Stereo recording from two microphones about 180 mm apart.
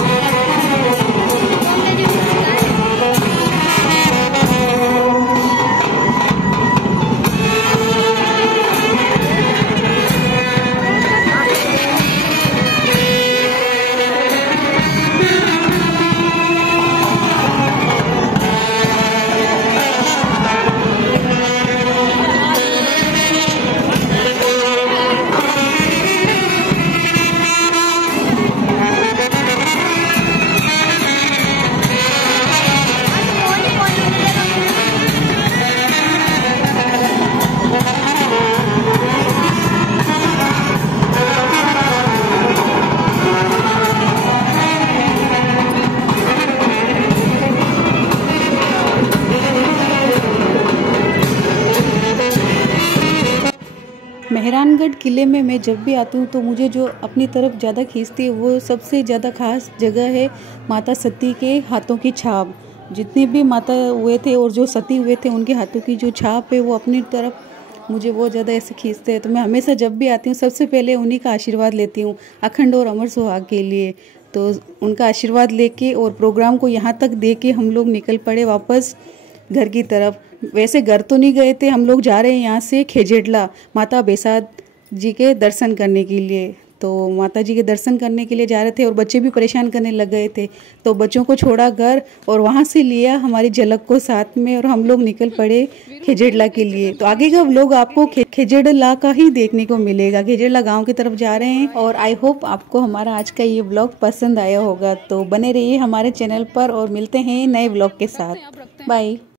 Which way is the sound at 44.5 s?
40° left (ahead or behind).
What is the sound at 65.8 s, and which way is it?
Speech, 35° right (ahead or behind).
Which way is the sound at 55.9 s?
25° right (ahead or behind).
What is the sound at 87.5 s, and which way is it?
A woman's voice, 40° right (ahead or behind).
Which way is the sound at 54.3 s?
30° right (ahead or behind).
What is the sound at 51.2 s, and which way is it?
Music, 25° left (ahead or behind).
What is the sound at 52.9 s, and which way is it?
Music, 30° left (ahead or behind).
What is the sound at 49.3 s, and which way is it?
Music, 35° left (ahead or behind).